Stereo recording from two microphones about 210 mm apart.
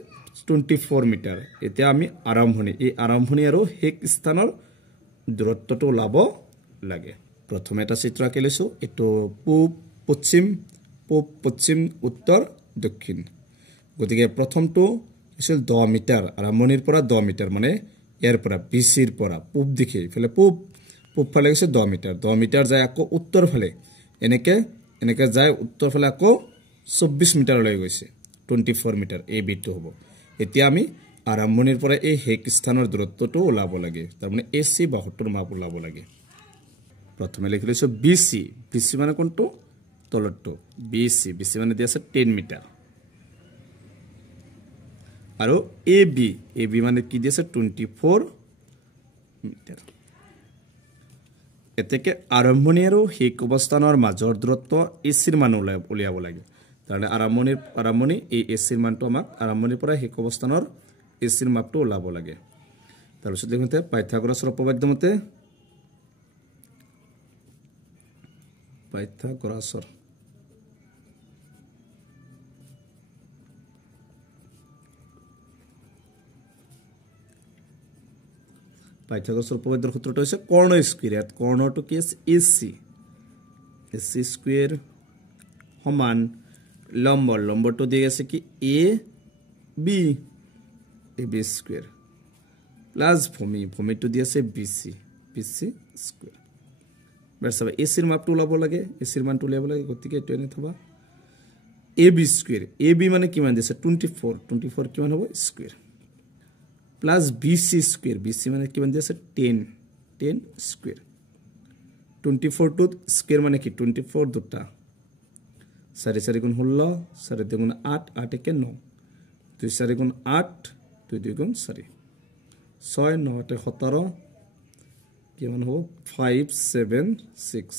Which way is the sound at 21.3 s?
55° right (ahead or behind).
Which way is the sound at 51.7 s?
60° right (ahead or behind).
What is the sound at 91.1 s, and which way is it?
Speech, 60° right (ahead or behind).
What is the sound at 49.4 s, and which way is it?
Speech, 65° right (ahead or behind).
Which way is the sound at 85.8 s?
60° right (ahead or behind).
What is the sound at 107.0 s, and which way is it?
Speech, 60° right (ahead or behind).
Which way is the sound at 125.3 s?
60° right (ahead or behind).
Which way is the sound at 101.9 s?
60° right (ahead or behind).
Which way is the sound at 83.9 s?
60° right (ahead or behind).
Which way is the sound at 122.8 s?
60° right (ahead or behind).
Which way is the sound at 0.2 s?
60° right (ahead or behind).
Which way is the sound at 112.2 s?
60° right (ahead or behind).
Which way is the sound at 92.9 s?
60° right (ahead or behind).